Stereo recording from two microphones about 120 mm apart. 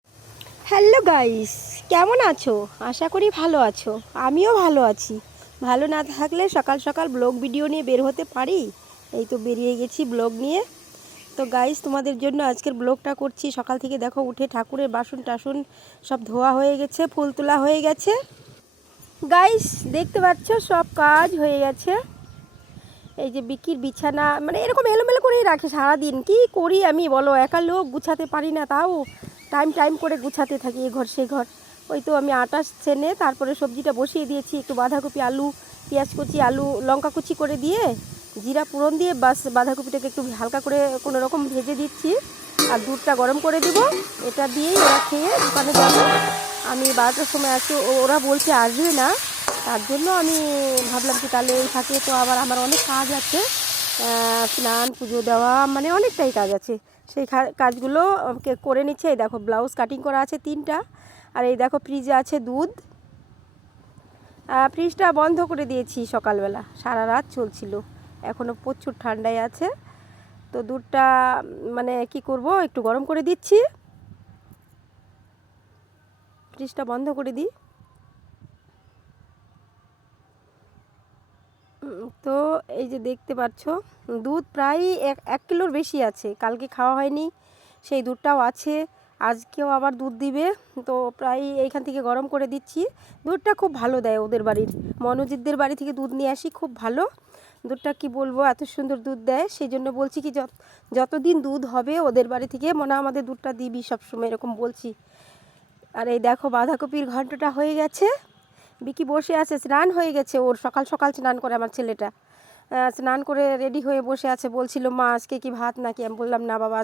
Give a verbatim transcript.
Hello guys, কেমন আছো? আশা করি ভালো আছো। আমিও ভালো আছি। ভালো না থাকলে সকাল সকাল ব্লগ ভিডিও নিয়ে বের হতে পারি? এই তো বেরিয়ে গেছি ব্লগ নিয়ে। তো গাইস, তোমাদের জন্য আজকের ব্লগটা করছি। সকাল থেকে দেখো উঠে ঠাকুরের বাসন টাসন সব ধোয়া হয়ে গেছে, ফুল তোলা হয়ে গেছে। গাইস দেখতে পাচ্ছ সব কাজ হয়ে গেছে। এই যে বিকির বিছানা মানে এরকম এলোমেলো করেই রাখে সারাদিন। কি করি আমি বলো, একা লোক গুছাতে পারি না, তাও টাইম টাইম করে গুছাতে থাকি এই ঘর সেই ঘর। ওই তো আমি আটা ছেনে তারপরে সবজিটা বসিয়ে দিয়েছি। একটু বাঁধাকপি, আলু, পেঁয়াজ কুচি, আলু, লঙ্কা কুচি করে দিয়ে জিরা ফোড়ন দিয়ে বাস বাঁধাকপিটাকে একটু হালকা করে কোনো রকম ভেজে দিচ্ছি। আর দুধটা গরম করে দিব। এটা দিয়েই ওরা খেয়ে দোকানে যাবে। আমি বারোটার সময় আসি, ওরা বলছে আসবে না, তার জন্য আমি ভাবলাম কি তাহলে এই থাকে। তো আবার আমার অনেক কাজ আছে, স্নান পুজো দেওয়া মানে অনেকটাই কাজ আছে। সেই কাজগুলো করে নিচ্ছে। এই দেখো ব্লাউজ কাটিং করা আছে তিনটা। আর এই দেখো ফ্রিজে আছে দুধ। ফ্রিজটা বন্ধ করে দিয়েছি সকালবেলা, সারা রাত চলছিল, এখনও প্রচুর ঠান্ডায় আছে। তো দুধটা মানে কি করব, একটু গরম করে দিচ্ছি। ফ্রিজটা বন্ধ করে দিই। তো এই যে দেখতে পাচ্ছ দুধ প্রায় এক এক কিলোর বেশি আছে। কালকে খাওয়া হয়নি, সেই দুধটাও আছে। আজকেও আবার দুধ দিবে, তো প্রায় এইখান থেকে গরম করে দিচ্ছি। দুধটা খুব ভালো দেয় ওদের বাড়ির, মনোজিৎদের বাড়ি থেকে দুধ নিয়ে আসি, খুব ভালো দুধটা। কি বলবো, এত সুন্দর দুধ দেয়। সেই জন্য বলছি কি যত যতদিন দুধ হবে ওদের বাড়ি থেকে মনে আমাদের দুধটা দিবি সবসময়, এরকম বলছি। আর এই দেখো বাঁধাকপির ঘন্টটা হয়ে গেছে। বিকি বসে আছে, স্নান হয়ে গেছে ওর, সকাল সকাল স্নান করে আমার ছেলেটা। স্নান করে রেডি হয়ে বসে আছে। বলছিল মা আজকে কি ভাত নাকি? আমি বললাম না বাবা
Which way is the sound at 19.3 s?
5° right (ahead or behind).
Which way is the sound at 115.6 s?
30° left (ahead or behind).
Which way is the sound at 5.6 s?
10° right (ahead or behind).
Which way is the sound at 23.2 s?
10° right (ahead or behind).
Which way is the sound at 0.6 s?
50° right (ahead or behind).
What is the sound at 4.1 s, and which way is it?
Speech, 20° right (ahead or behind).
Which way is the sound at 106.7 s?
25° left (ahead or behind).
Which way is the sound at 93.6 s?
5° right (ahead or behind).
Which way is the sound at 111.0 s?
30° left (ahead or behind).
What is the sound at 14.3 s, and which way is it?
Speech, 20° right (ahead or behind).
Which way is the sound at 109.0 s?
10° left (ahead or behind).